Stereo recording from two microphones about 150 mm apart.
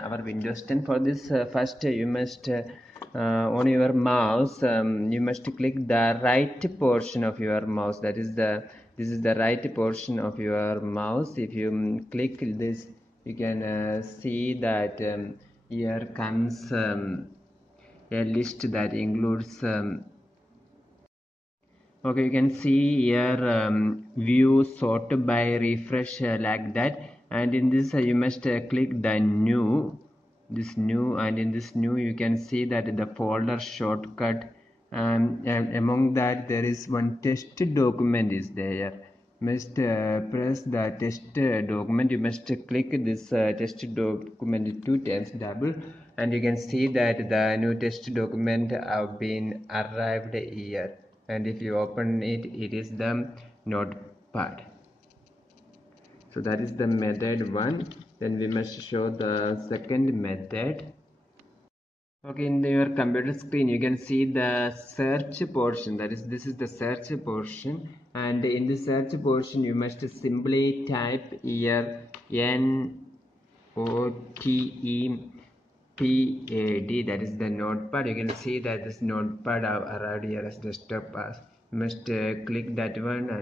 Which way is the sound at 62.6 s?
10° left (ahead or behind).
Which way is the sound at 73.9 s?
15° left (ahead or behind).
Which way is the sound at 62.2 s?
10° left (ahead or behind).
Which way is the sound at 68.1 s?
25° left (ahead or behind).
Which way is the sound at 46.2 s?
Centre (ahead or behind).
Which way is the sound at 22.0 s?
5° left (ahead or behind).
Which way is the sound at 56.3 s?
20° left (ahead or behind).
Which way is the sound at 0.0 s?
15° left (ahead or behind).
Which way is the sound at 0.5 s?
5° right (ahead or behind).